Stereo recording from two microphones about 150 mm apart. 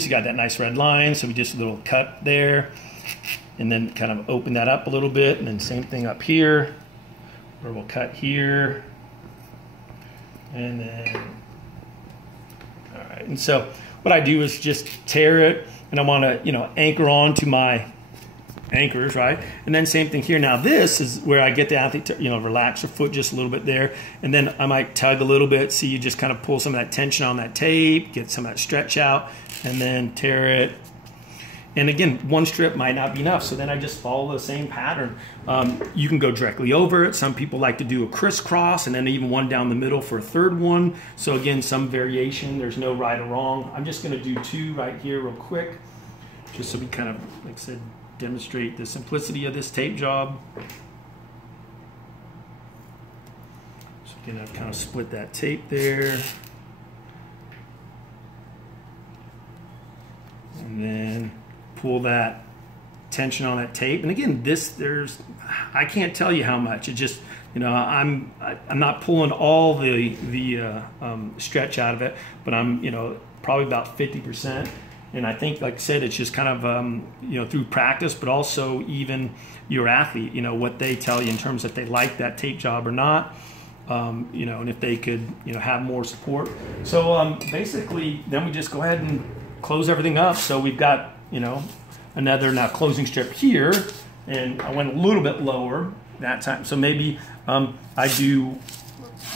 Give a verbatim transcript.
You got that nice red line, so we just a little cut there, and then kind of open that up a little bit, and then same thing up here, where we'll cut here, and then, all right. And so what I do is just tear it, and I want to, you know, anchor on to my anchors, right? And then same thing here. Now this is where I get the athlete to, you know, relax your foot just a little bit there, and then I might tug a little bit, so you just kind of pull some of that tension on that tape, get some of that stretch out, and then tear it. And again, one strip might not be enough, so then I just follow the same pattern. Um, you can go directly over it. Some people like to do a crisscross, and then even one down the middle for a third one. So again, some variation. There's no right or wrong. I'm just going to do two right here real quick, just so we kind of, like I said, demonstrate the simplicity of this tape job. So again, I've kind of split that tape there. And then pull that tension on that tape. And again, this, there's, I can't tell you how much. It just, you know, I'm, I, I'm not pulling all the, the uh, um, stretch out of it, but I'm, you know, probably about fifty percent. And I think, like I said, it's just kind of, um, you know, through practice, but also even your athlete, you know, what they tell you in terms of if they like that tape job or not, um, you know, and if they could, you know, have more support. So um, basically, then we just go ahead and close everything up. So we've got, you know, another now closing strip here, and I went a little bit lower that time. So maybe um, I do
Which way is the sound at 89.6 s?
40° left (ahead or behind).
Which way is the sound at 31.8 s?
80° left.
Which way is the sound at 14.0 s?
50° left (ahead or behind).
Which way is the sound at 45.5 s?
25° left (ahead or behind).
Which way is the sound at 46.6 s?
40° left (ahead or behind).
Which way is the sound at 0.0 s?
55° left (ahead or behind).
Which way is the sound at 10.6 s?
40° left (ahead or behind).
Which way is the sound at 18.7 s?
70° left (ahead or behind).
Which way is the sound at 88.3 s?
10° left (ahead or behind).